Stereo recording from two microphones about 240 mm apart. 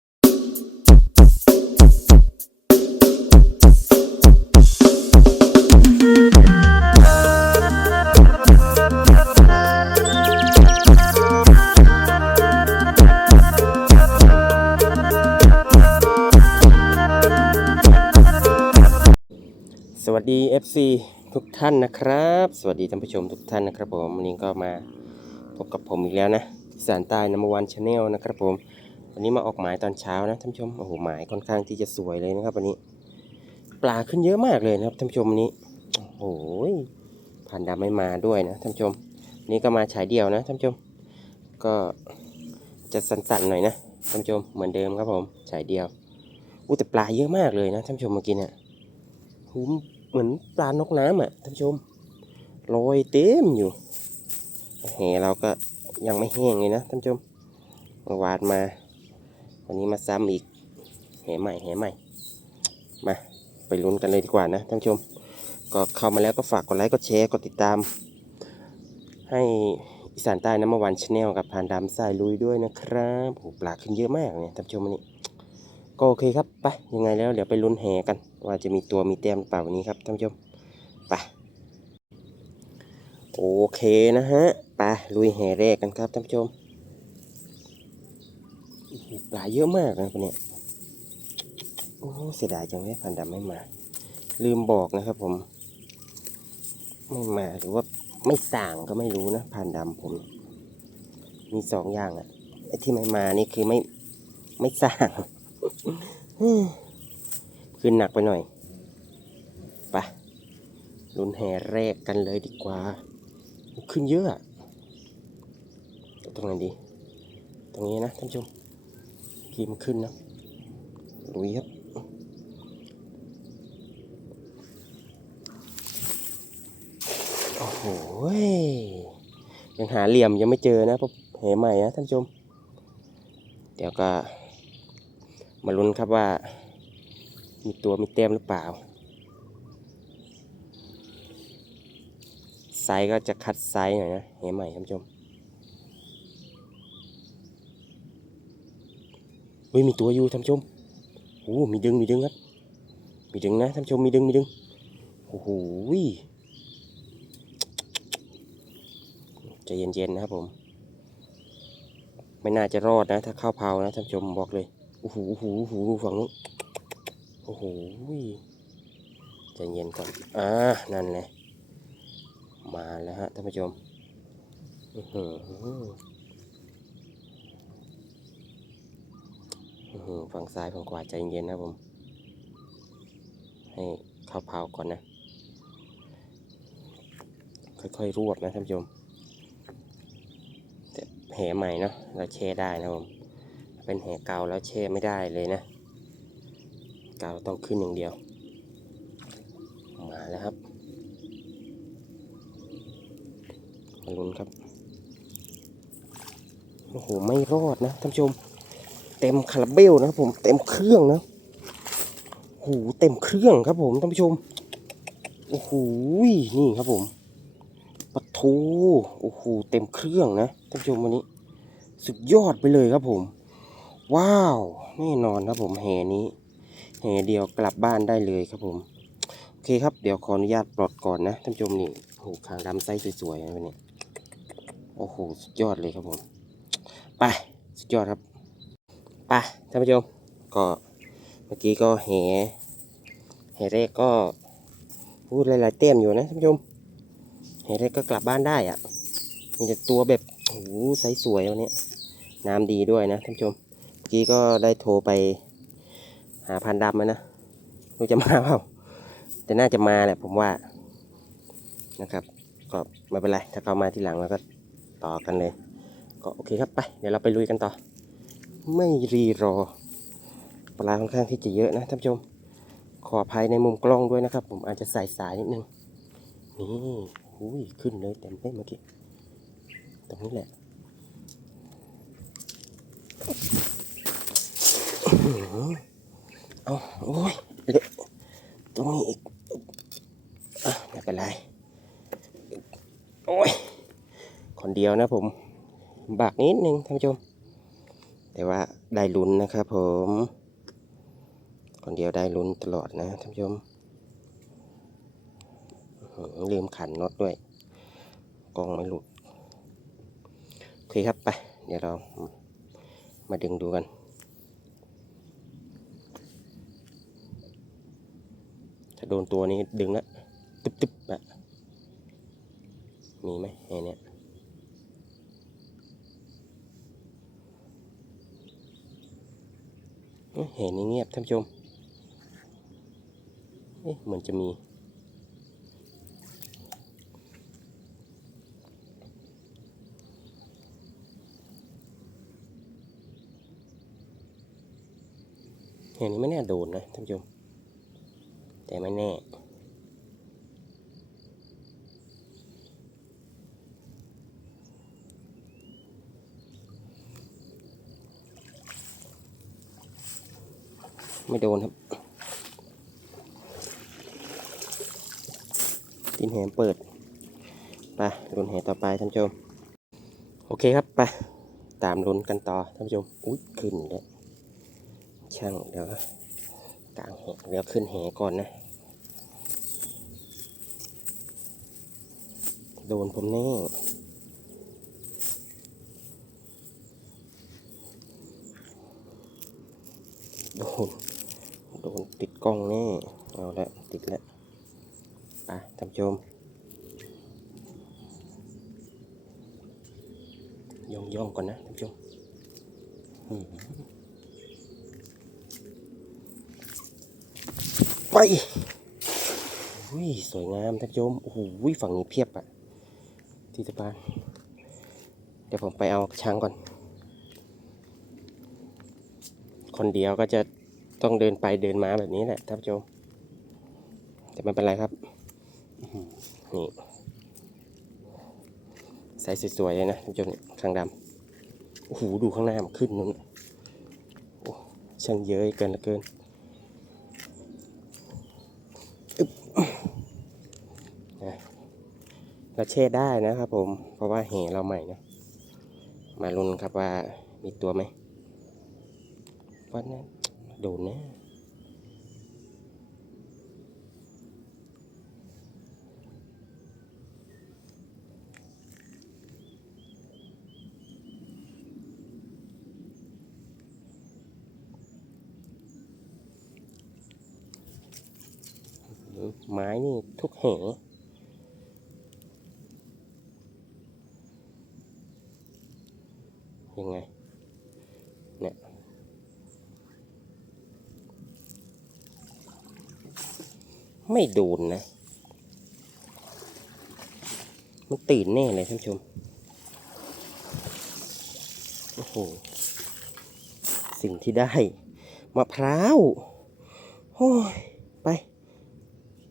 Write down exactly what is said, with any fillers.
สวัสดี เอฟ ซี ทุกท่านนะครับสวัสดีท่านผู้ชมทุกท่านนะครับผมวันนี้ก็มาพบกับผมอีกแล้วนะอีสานใต้ นัมเบอร์วัน ชาแนล นะครับผมวันนี้มาออกหมายตอนเช้านะท่านผู้ชมโอ้โหหมายค่อนข้างที่จะสวยเลยนะครับวันนี้ปลาขึ้นเยอะมากเลยนะครับท่านผู้ชมวันนี้โอ้โหผ่านดำไม่มาด้วยนะท่านผู้ชมนี่ก็มาฉายเดี่ยวนะท่านผู้ชมก็จะสั่นๆหน่อยนะท่านผู้ชมเหมือนเดิมครับผมฉายเดี่ยวอู้แต่ปลาเยอะมากเลยนะท่านผู้ชมเมื่อกี้เนี่ยหูเหมือนปลานกน้ำอ่ะท่านผู้ชมลอยเต็มอยู่แหเราก็ยังไม่แห้งเลยนะท่านผู้ชมเมื่อวานมาวันนี้มาซ้ำอีกแหใหม่แหใหม่มาไปลุ้นกันเลยดีกว่านะท่านผู้ชมก็เข้ามาแล้วก็ฝากกดไลค์กดแชร์กดติดตามให้อีสานใต้ นัมเบอร์วัน ชาแนล กับผ่านดำสายลุยด้วยนะครับโอ้ปลาขึ้นเยอะมากเนี่ยท่านผู้ชมวันนี้ก็โอเคครับไปยังไงแล้วเดี๋ยวไปลุ้นแหกันว่าจะมีตัวมีแต้มเปล่าวันนี้ครับท่านผู้ชมไปโอเคนะฮะไปลุยแหแรกกันครับท่านผู้ชมปลาเยอะมากนะคนนี้โอ้เสียดายจังเลยผ่านดำไม่มาลืมบอกนะครับผมไม่มาหรือว่าไม่สั่งก็ไม่รู้นะผ่านดำผมมีสองอย่างอ่ะไอ้ที่ไม่มานี่คือไม่ไม่สั่งขึ้นหนักไปหน่อยไปลุ้นแห่แรกกันเลยดีกว่าขึ้นเยอะอะตรงไหนดีตรงนี้นะท่านผู้ชมกีมขึ้นนะลุยครับโอ้โหยังหาเหลี่ยมยังไม่เจอนะพบแห่ใหม่นะท่านผู้ชมเดี๋ยวก็มาลุ้นครับว่ามีตัวมีแต้มหรือเปล่าไซส์ก็จะคัดไซส์หน่อยนะเห็นไหมท่านผู้ชมเฮ้ยมีตัวอยู่ท่านผู้ชมโอ้มีดึงมีดึงครับมีดึงนะท่านผู้ชมมีดึงมีดึงโอ้โหใจเย็นๆนะครับผมไม่น่าจะรอดนะถ้าเข้าเผานะท่านผู้ชมบอกเลยโอ้โหโอ้โหโอ้โหฝั่งนู้นโอ้โหใจเย็นก่อนอ่านั่นเลยมาแล้วฮะท่านผู้ชมอื้อหืออื้อหือฝั่งซ้ายฝั่งขวาใจเย็นนะผมให้เข้าเผาก่อนนะค่อยๆรวบนะท่านผู้ชมแต่แหใหม่เนาะเราแช่ได้นะผมเป็นแหเก่าแล้วแช่ไม่ได้เลยนะเก่าต้องขึ้นอย่างเดียวมาแล้วครับมาลุ้นครับโอ้โหไม่รอดนะท่านผู้ชมเต็มคาราเบลนะครับผมเต็มเครื่องนะโอ้โหเต็มเครื่องครับผมท่านผู้ชมโอ้โหนี่ครับผมปะทูโอ้โหเต็มเครื่องนะท่านผู้ชมวันนี้สุดยอดไปเลยครับผมว้าวแน่นอนครับผมแห่นี้แห่เดียวกลับบ้านได้เลยครับผมโอเคครับเดี๋ยวขออนุญาตปลดก่อนนะท่านผู้ชมนี่โอ้โหคางดำไซส์สวยๆนะวันนี้โอ้โหสุดยอดเลยครับผมไปสุดยอดครับไปท่านผู้ชมก็เมื่อกี้ก็แห่แห่แรกก็พูดหลายๆเต็มอยู่นะท่านผู้ชมแห่แรกก็กลับบ้านได้อ่ะมีแต่ตัวแบบโอ้โหไซส์สวยวันนี้น้ำดีด้วยนะท่านผู้ชมเมื่อกี้ก็ได้โทรไปหาพันดำนะ ไม่จะมาเปล่าแต่น่าจะมาแหละผมว่านะครับก็ไม่เป็นไรถ้าเขามาทีหลังแล้วก็ต่อกันเลยก็โอเคครับไปเดี๋ยวเราไปลุยกันต่อไม่รีรอปลาค่อนข้างที่จะเยอะนะท่านผู้ชมขออภัยในมุมกล้องด้วยนะครับผมอาจจะใส่สายนิดนึงนี่อุ้ยขึ้นเลยเต็มเต็มเมื่อกี้ตรงนี้แหละเอาโอ้ยเละตรงนี้อีกอ่ะไม่เป็นไรโอ้ยคนเดียวนะผมบากนิดนึงท่านผู้ชมแต่ว่าได้ลุ้นนะครับผมคนเดียวได้ลุ้นตลอดนะท่านผู้ชมลืมขันน็อตด้วยกล้องไม่หลุดโอเคครับไปเดี๋ยวเรามาดึงดูกันถ้าโดนตัวนี้ดึงแล้วตึ๊บตึ๊บอะมีไหมไอ้เนี่ยเห็นเงียบท่านผู้ชมเอ๊ะเหมือนจะมีเห็นนี้ไม่แน่โดนนะท่านผู้ชมแต่ไม่แน่ไม่โดนครับตีนแหมเปิดไปโดนแหต่อไปท่านผู้ชมโอเคครับไปตามลุ้นกันต่อท่านผู้ชมอุ้ยขึ้นแล้วช่างเดี๋ยวกลางแหเดี๋ยวขึ้นแหก่อนนะโดนผมแน่โดนโดนติดกล้องแน่เอาละติดแล้วไปท่านผู้ชมย่องย่องก่อนนะท่านผู้ชมไปอุ้ยสวยงามท่านผู้ชมโอ้โหฝั่งนี้เพียบอะที่สะพานเดี๋ยวผมไปเอาช้างก่อนคนเดียวก็จะต้องเดินไปเดินมาแบบนี้แหละท่านผู้ชมแต่ไม่เป็นไรครับนี่ใส่สวยๆเลยนะท่านผู้ชมคางดำโอ้โหดูข้างหน้ามันขึ้นนู่นโอ้ช่างเยอะเกินเหลือเกินเราเช็ดได้นะครับผมเพราะว่าแห่เราใหม่นะมาลุ้นครับว่ามีตัวไหมว่านะโดนนะไม้นี่ทุกแห่ยังไงเนี่ยไม่โดนนะมันตื่นแน่เลยท่านผู้ชมโอ้โหสิ่งที่ได้มะพร้าวโอ้ยไป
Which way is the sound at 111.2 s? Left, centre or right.
Centre.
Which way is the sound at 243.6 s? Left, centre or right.
Centre.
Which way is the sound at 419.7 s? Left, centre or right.
Centre.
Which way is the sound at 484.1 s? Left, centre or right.
Centre.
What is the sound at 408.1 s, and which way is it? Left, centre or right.
Speech, centre.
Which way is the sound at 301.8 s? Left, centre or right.
Centre.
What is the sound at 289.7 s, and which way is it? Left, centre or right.
Keys jangling, right.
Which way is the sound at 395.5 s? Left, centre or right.
Centre.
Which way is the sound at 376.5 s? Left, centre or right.
Centre.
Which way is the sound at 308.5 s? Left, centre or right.
Centre.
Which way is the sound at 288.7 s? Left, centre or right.
Centre.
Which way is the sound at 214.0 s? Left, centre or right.
Centre.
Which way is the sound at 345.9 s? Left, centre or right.
Centre.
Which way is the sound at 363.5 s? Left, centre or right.
Centre.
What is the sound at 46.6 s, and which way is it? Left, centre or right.
Speech, centre.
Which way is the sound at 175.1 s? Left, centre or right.
Centre.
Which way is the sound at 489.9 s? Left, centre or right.
Centre.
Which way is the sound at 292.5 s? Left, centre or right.
Centre.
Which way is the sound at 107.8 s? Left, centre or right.
Centre.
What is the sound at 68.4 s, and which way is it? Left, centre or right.
Whispering, centre.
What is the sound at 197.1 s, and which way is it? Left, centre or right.
Speech, centre.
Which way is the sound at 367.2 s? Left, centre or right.
Centre.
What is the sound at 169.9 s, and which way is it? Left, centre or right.
Speech, centre.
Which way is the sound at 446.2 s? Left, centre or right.
Centre.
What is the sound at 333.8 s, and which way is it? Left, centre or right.
Speech, centre.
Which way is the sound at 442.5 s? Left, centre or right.
Centre.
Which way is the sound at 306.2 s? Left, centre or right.
Centre.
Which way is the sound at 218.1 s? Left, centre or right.
Centre.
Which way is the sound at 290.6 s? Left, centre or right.
Centre.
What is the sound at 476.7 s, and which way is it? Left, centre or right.
Speech, centre.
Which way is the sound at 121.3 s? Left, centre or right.
Centre.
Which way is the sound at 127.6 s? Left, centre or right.
Centre.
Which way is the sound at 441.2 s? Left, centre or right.
Centre.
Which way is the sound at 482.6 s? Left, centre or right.
Centre.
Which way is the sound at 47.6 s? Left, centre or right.
Centre.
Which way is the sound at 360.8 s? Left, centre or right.
Centre.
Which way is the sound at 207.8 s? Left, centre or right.
Centre.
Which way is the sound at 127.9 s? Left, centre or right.
Centre.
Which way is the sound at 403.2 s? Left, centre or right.
Centre.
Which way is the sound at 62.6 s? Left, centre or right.
Centre.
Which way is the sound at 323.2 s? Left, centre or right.
Centre.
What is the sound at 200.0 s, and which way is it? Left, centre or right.
Speech, centre.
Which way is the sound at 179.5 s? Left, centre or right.
Centre.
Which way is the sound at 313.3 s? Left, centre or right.
Centre.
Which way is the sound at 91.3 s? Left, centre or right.
Centre.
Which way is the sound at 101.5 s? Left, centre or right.
Centre.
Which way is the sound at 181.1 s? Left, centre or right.
Centre.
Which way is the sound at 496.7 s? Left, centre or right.
Centre.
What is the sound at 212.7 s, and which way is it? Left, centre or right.
Speech, centre.